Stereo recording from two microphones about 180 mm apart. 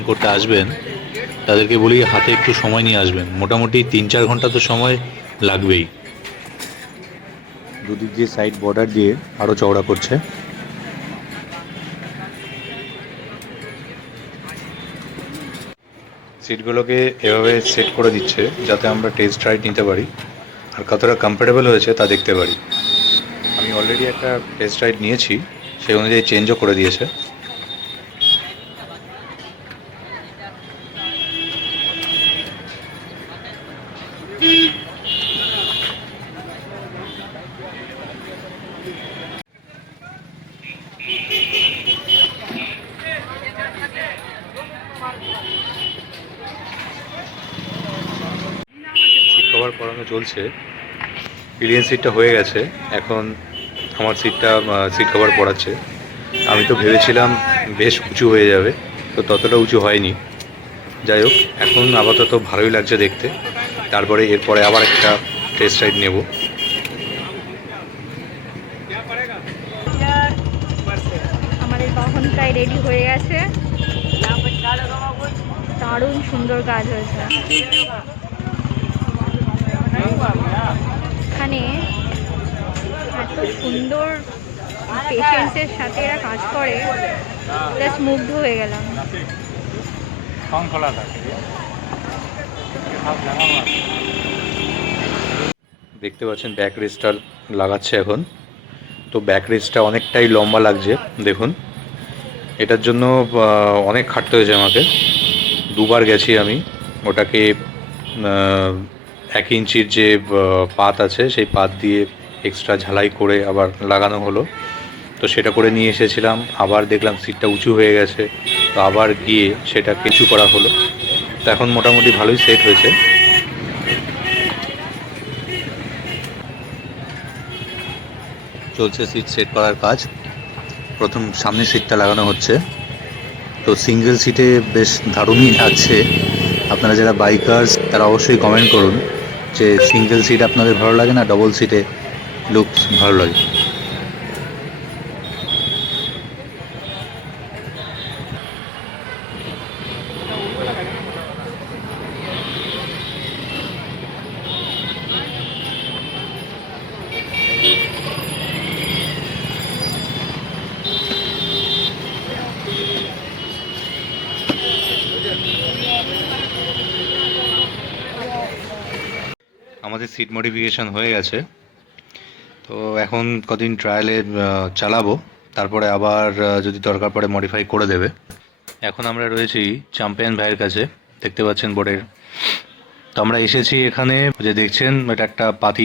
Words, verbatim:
করতে আসবেন তাদেরকে বলি হাতে একটু সময় নিয়ে আসবেন, মোটামুটি তিন চার ঘন্টা তো সময় লাগবেই। দুদিক দিয়ে সাইড বর্ডার দিয়ে আরও চওড়া করছে। সিটগুলোকে এভাবে সেট করে দিচ্ছে যাতে আমরা টেস্ট রাইড নিতে পারি আর কতটা কমফোর্টেবল হয়েছে তা দেখতে পারি। আমি অলরেডি একটা টেস্ট রাইড নিয়েছি, সেই অনুযায়ী চেঞ্জও করে দিয়েছে। কভার করানো চলছে, পিলিয়ন সিটটা হয়ে গেছে, এখন আমার সিটটা সিট কভার পড়াচ্ছে। আমি তো ভেবেছিলাম বেশ উঁচু হয়ে যাবে, তো ততটা উঁচু হয়নি। যাই হোক, এখন আপাতত ভালোই লাগছে দেখতে। তারপরে এরপরে আবার একটা টেস্ট রাইড নেব। আমাদের বাহনটাই রেডি হয়ে গেছে, দারুণ সুন্দর কাজ হয়েছে। এখানে এত সুন্দর পেশেন্সের সাথে এরা কাজ করে, জাস্ট মুগ্ধ হয়ে গেলাম। দেখতে পাচ্ছেন ব্যাক রেস্টটা লাগাচ্ছে এখন। তো ব্যাক রেস্টটা অনেকটাই লম্বা লাগছে দেখুন। এটার জন্য অনেক খাটতে হয়েছে আমাকে, দুবার গেছি আমি ওটাকে এক ইঞ্চির যে পাত আছে সেই পাত দিয়ে এক্সট্রা ঝালাই করে আবার লাগানো হলো। তো সেটা করে নিয়ে এসেছিলাম, আবার দেখলাম সিটটা উঁচু হয়ে গেছে, তো আবার গিয়ে সেটা কিছু করা হলো। তো এখন মোটামুটি ভালোই সেট হয়েছে। চলছে সিট সেট করার কাজ। প্রথম সামনের সিটটা লাগানো হচ্ছে। তো সিঙ্গেল সিটে বেশ দারুণই লাগছে। আপনারা যারা বাইকার্স তারা অবশ্যই কমেন্ট করুন যে সিঙ্গেল সিট আপনাদের ভালো লাগে না ডবল সিটে লুকস ভালো লাগে। আমাদের সিট মডিফিকেশান হয়ে গেছে, তো এখন কদিন ট্রায়ালে চালাবো, তারপরে আবার যদি দরকার পড়ে মডিফাই করে দেবে। এখন আমরা রয়েছি চ্যাম্পিয়ন ভাইয়ের কাছে, দেখতে পাচ্ছেন বোর্ডের। তো আমরা এসেছি এখানে, যে দেখছেন এটা একটা পাতি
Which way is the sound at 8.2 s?
25° left (ahead or behind).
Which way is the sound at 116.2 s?
5° left (ahead or behind).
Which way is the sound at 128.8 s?
30° left (ahead or behind).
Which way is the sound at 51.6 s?
10° left (ahead or behind).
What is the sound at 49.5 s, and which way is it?
Speech, 10° left (ahead or behind).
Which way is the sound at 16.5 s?
15° left (ahead or behind).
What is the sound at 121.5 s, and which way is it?
Speech, 5° left (ahead or behind).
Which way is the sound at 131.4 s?
20° left (ahead or behind).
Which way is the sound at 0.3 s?
25° left (ahead or behind).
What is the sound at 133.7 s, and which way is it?
Speech, 25° left (ahead or behind).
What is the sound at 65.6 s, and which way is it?
Speech, 10° left (ahead or behind).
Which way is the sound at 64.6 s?
25° left (ahead or behind).